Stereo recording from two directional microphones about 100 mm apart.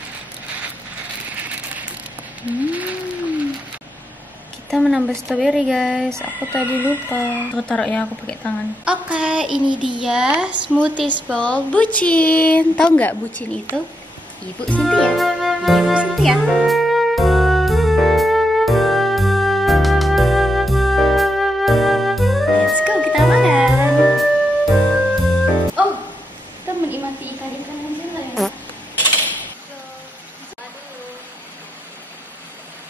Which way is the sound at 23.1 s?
5° right (ahead or behind).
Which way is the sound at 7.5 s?
5° left (ahead or behind).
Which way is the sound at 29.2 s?
15° left (ahead or behind).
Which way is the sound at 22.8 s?
15° right (ahead or behind).